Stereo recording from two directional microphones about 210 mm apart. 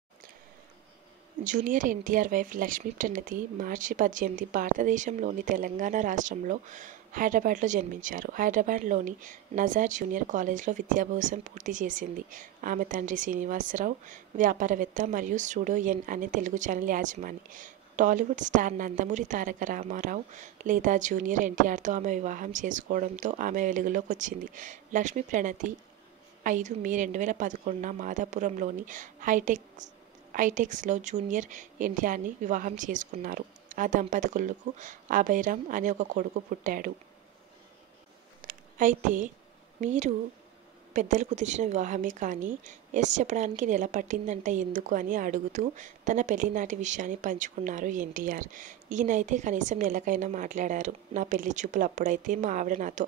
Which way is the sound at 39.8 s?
35° right (ahead or behind).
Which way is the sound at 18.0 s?
35° right (ahead or behind).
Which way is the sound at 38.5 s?
40° right (ahead or behind).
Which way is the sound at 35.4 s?
40° right (ahead or behind).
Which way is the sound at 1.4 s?
40° right (ahead or behind).